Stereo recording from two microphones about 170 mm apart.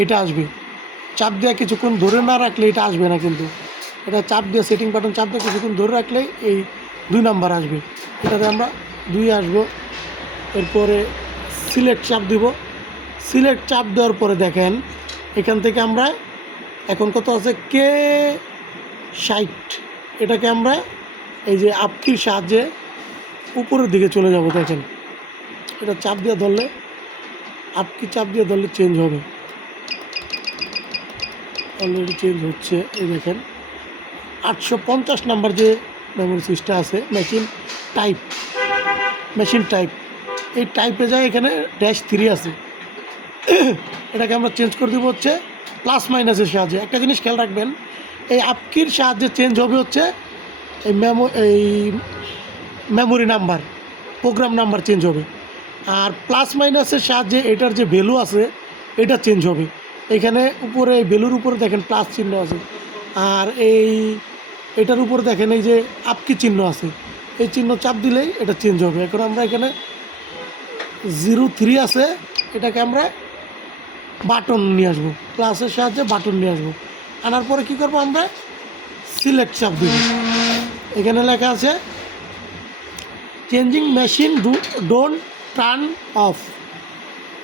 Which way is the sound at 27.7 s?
50° right (ahead or behind).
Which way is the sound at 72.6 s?
55° right (ahead or behind).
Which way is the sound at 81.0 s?
45° right (ahead or behind).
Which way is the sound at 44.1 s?
55° right (ahead or behind).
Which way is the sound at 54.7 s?
55° right (ahead or behind).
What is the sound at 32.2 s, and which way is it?
Speech, 50° right (ahead or behind).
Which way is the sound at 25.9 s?
45° right (ahead or behind).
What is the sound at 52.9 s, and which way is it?
Speech, 55° right (ahead or behind).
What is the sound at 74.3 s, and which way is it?
Speech, 45° right (ahead or behind).